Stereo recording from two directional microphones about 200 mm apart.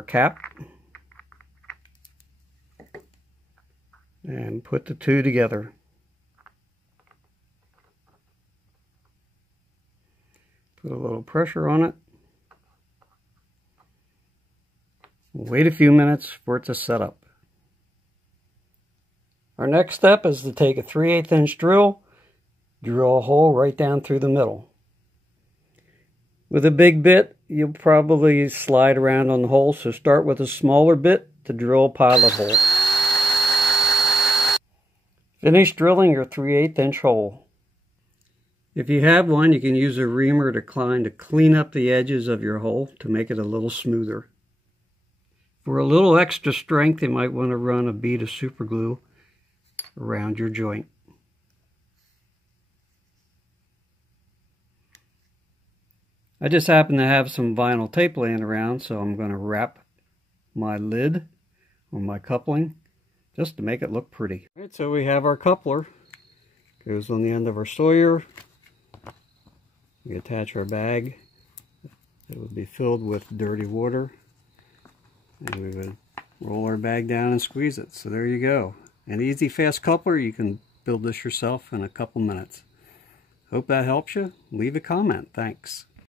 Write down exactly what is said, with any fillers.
cap and put the two together. Put a little pressure on it. Wait a few minutes for it to set up. Our next step is to take a three eighths inch drill, drill a hole right down through the middle. With a big bit, you'll probably slide around on the hole, so start with a smaller bit to drill a pilot hole. Finish drilling your three eighths inch hole. If you have one, you can use a reamer to clean, to clean up the edges of your hole to make it a little smoother. For a little extra strength, you might want to run a bead of super glue around your joint. I just happen to have some vinyl tape laying around, so I'm going to wrap my lid on my coupling just to make it look pretty. All right, so we have our coupler. Goes on the end of our Sawyer. We attach our bag. It would be filled with dirty water. And we would roll our bag down and squeeze it. So there you go. An easy, fast coupler. You can build this yourself in a couple minutes. Hope that helps you. Leave a comment. Thanks.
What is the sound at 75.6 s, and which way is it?
Speech, 55° left (ahead or behind).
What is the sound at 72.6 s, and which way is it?
Speech, 40° left (ahead or behind).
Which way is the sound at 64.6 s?
35° left (ahead or behind).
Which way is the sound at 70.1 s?
35° left (ahead or behind).